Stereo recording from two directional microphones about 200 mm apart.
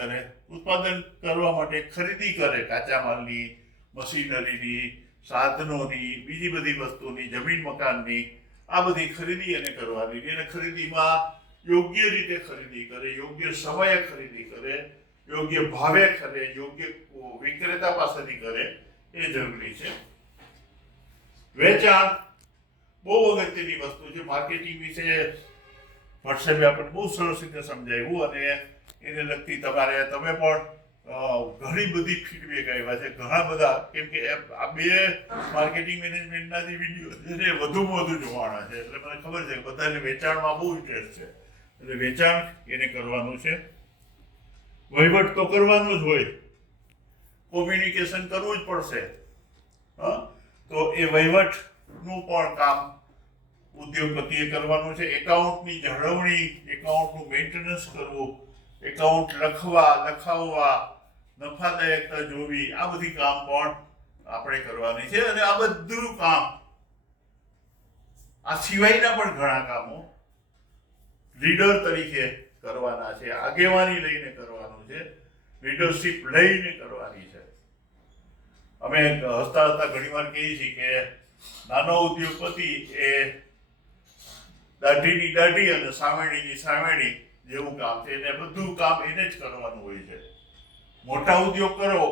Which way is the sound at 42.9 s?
5° right (ahead or behind).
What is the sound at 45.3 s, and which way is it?
A man's voice, 60° right (ahead or behind).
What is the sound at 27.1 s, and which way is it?
A man's voice, 10° right (ahead or behind).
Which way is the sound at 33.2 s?
5° left (ahead or behind).